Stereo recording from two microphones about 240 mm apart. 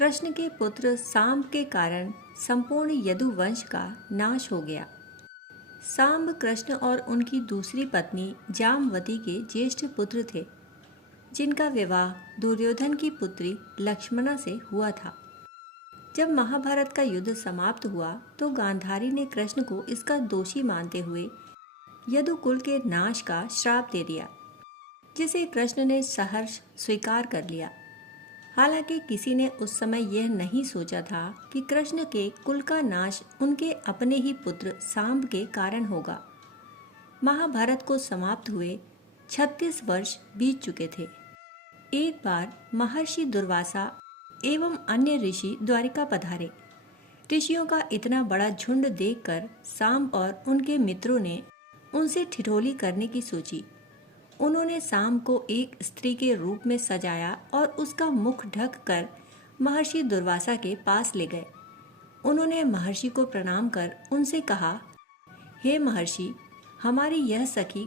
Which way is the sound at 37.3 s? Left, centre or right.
Left.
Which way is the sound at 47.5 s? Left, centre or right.
Left.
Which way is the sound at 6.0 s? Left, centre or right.
Left.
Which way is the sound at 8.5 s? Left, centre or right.
Left.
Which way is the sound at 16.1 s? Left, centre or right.
Left.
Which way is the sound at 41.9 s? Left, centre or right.
Left.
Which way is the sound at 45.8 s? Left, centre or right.
Left.